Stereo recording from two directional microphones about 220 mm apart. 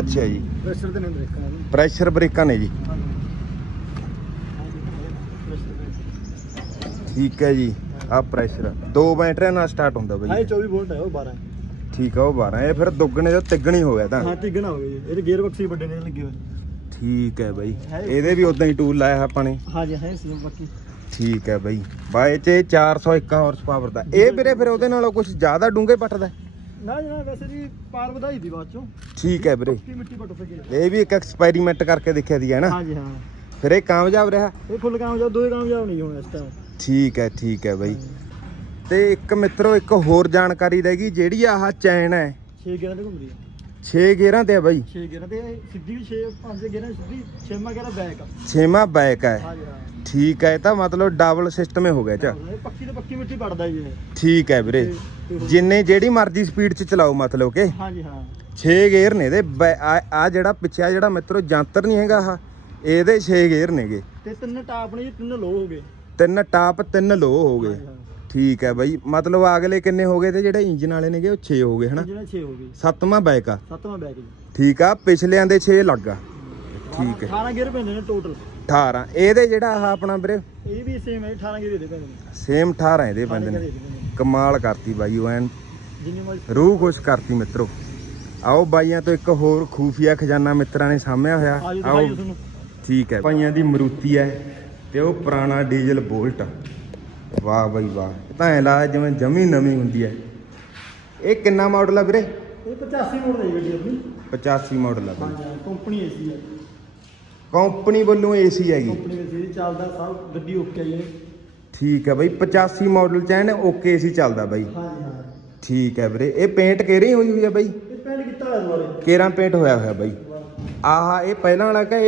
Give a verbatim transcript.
अच्छा जी ਪ੍ਰੈਸ਼ਰ ਤੇ ਨਹੀਂ ਬ੍ਰੇਕਾਂ ਪ੍ਰੈਸ਼ਰ ਬ੍ਰੇਕਾਂ ਨੇ ਜੀ ठीक है जी आ ਪ੍ਰੈਸ਼ਰ दो बैटरियां ਨਾਲ स्टार्ट ਹੁੰਦਾ ਬਈ ਇਹ चौबीस वोल्ट है ਉਹ बारह ठीक है वो बारह ਇਹ ਫਿਰ ਦੁੱਗਣੇ ਤੋਂ ਤਿੱਗਣੀ ਹੋ ਗਿਆ ਤਾਂ ਹਾਂ ਤਿੱਗਣਾ ਹੋ ਗਿਆ ਇਹਦੇ ਗੇਅਰ ਬਕਸ ਵੀ ਵੱਡੇ ਨੇ ਲੱਗੇ ਹੋਏ ठीक है ਬਈ ਇਹਦੇ ਵੀ ਉਦਾਂ ਹੀ ਟੂਲ ਲਾਇਆ ਆਪਾਂ ਨੇ ਹਾਂ ਜੀ ਹੈ ਸੀ ਬਾਕੀ ठीक है ਬਈ ਬਾਈ ਚ चार सौ एक ਹਾਰਸ ਪਾਵਰ ਦਾ ਇਹ ਵੀਰੇ ਫਿਰ ਉਹਦੇ ਨਾਲੋਂ ਕੁਝ ਜ਼ਿਆਦਾ ਡੂੰਘੇ ਪੱਟਦਾ ਨਾ ਨਾ ਵੈਸੇ ਜੀ ਪਾਰ ਵਧਾਈ ਦੀ ਬਾਅਦ ਚੋਂ ठीक है ਵੀਰੇ ਮਿੱਟੀ ਪੱਟ ਸਕੇ ਇਹ ਵੀ ਇੱਕ ਐਕਸਪੈਰੀਮੈਂਟ ਕਰਕੇ ਦੇਖਿਆ ਦੀ ਹੈ ਨਾ ਹਾਂ ਜੀ ਹਾਂ ਫਿਰ ਇਹ ਕਾਮਯਾਬ ਰਿਹਾ ਇਹ ਫੁੱਲ ਕਾਮਯਾਬ ਦੋਏ ਕਾਮਯਾਬ ਨਹੀਂ ਹੋਣਾ ਇਸ ਟਾਈਮ ठीक है ठीक है बई ते एक मित्रों एक होर जानकारी रहेगी जेड़ी आह चैन है छे गेयरां ते घुमदी है छे गेयरां ते है बई छे गेयरां ते सीधी भी छे पांच गेयरां सीधी छेवां गेयरां बैक छेवां बैक है हां जी हां ठीक है ता मतलब डबल सिस्टम हो गया चा पक्की ते पक्की मिट्टी पड़दा जी ठीक है वीरे जिन्ने जेड़ी मर्जी स्पीड च चलाओ मतलब के हां जी हां छे गेयर ने दे आ जेड़ा पिछे जेड़ा मित्रों जंतर नहीं हैगा आह एदे छे गेयर नेगे ते तीन टाप ने जी तीन लो हो गए तीन टाप तीन लो हो गए ठीक है बई मतलब अगले किन्ने हो गए थे जेडे इंजन वाले ने छे हो गए है ना सत्तवां बैक आ सत्तवां बैक ठीक आ पिछलियां दे छे लग आ ठीक है अठारह गियर पैंदे ने टोटल अठारह एदे जेड़ा आ अपना वीरे ए भी सेम है अठारह गियर दे पैंदे ने सेम अठारह एदे पैंदे ने कमाल करती बाई ओन रूह खुश करती मित्रों आओ बाइयां तो एक होर खूफिया खजाना मित्रां ने सामया होया आओ ठीक है भाइयां दी मरूती है ते वो पुराना डीजल बोल्ट वाह बई वाह तां ला जिवें जमी नवीं हुंदी है ये किन्ना मॉडल है वीरे ये पचासी मॉडल है गड्डी अपनी पचासी मॉडल है हां कंपनी एसी है कंपनी ਵੱਲੋਂ एसी हैगी कंपनी एसी ਚੱਲਦਾ सब गड्डी ओके है ठीक है बई पचासी मॉडल चैन ओके एसी ਚੱਲਦਾ बई हां जी हां ठीक है वीरे ये पेंट केरे होई हुई है बई ये पेंट कितना है दुबारे केरा पेंट होया होया बई आहा ये पहला वाला का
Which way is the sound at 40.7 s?
10° left (ahead or behind).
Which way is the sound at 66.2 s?
10° left (ahead or behind).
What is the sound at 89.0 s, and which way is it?
Speech, 65° right (ahead or behind).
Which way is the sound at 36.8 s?
15° left (ahead or behind).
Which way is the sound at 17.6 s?
15° left (ahead or behind).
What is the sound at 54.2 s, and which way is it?
Speech, 20° left (ahead or behind).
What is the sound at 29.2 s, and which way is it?
Speech, 15° left (ahead or behind).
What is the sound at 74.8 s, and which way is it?
A man's voice, 10° left (ahead or behind).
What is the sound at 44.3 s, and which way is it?
Speech, 5° left (ahead or behind).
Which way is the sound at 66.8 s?
70° right (ahead or behind).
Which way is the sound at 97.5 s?
15° left (ahead or behind).